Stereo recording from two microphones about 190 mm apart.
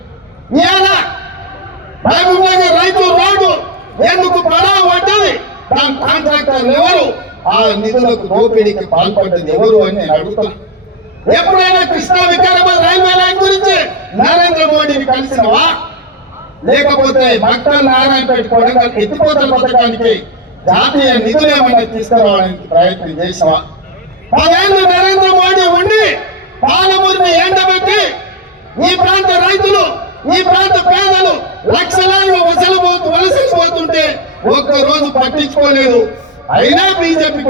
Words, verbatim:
మహబూబ్నగర్ రైతు రోడ్డు ఎందుకు పడావు పడ్డది? దాని కాంట్రాక్టర్లు ఎవరు? ఆ నిధులకు దోపిడీకి పాల్పడ్డది ఎవరు అని నేను అడుగుతున్నా. ఎప్పుడైనా కృష్ణా వికారాబాద్ రైల్వే లైన్ గురించి నరేంద్ర మోడీని కలిసినవా? లేకపోతే మక్తల్ నారాయణపేట కొడంగల్ ఎత్తిపోతల పథకానికి జాతీయ నిధులు ఏమైనా తీసుకురావడానికి ప్రయత్నం చేసినవా? పదేళ్ళు నరేంద్ర మోడీ ఉండి పాలమూరుని ఎండబెట్టి ఈ ప్రాంత రైతులు, ఈ ప్రాంత పేదలు లక్షలాలు వలసపోతూ వలసపోతుంటే ఒక్క రోజు పట్టించుకోలేదు. అయినా బీజేపీ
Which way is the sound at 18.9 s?
45° right (ahead or behind).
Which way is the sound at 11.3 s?
45° right (ahead or behind).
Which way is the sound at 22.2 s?
45° right (ahead or behind).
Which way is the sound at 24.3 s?
45° right (ahead or behind).